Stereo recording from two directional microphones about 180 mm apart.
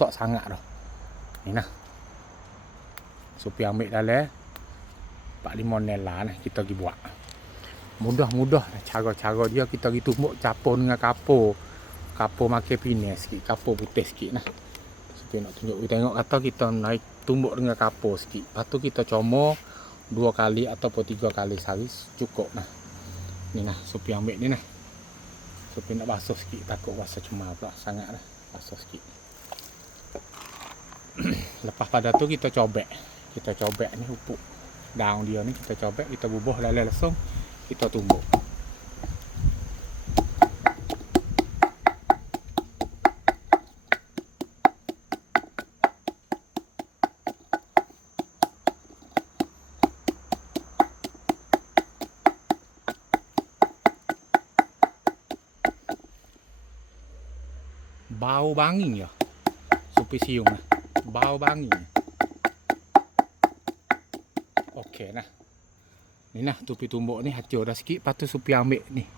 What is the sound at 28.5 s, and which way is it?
Insect, 25° right (ahead or behind).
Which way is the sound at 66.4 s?
45° right (ahead or behind).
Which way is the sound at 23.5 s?
30° right (ahead or behind).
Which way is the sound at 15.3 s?
25° right (ahead or behind).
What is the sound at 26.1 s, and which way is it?
Speech, 45° right (ahead or behind).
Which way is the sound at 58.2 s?
50° right (ahead or behind).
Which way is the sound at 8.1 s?
20° right (ahead or behind).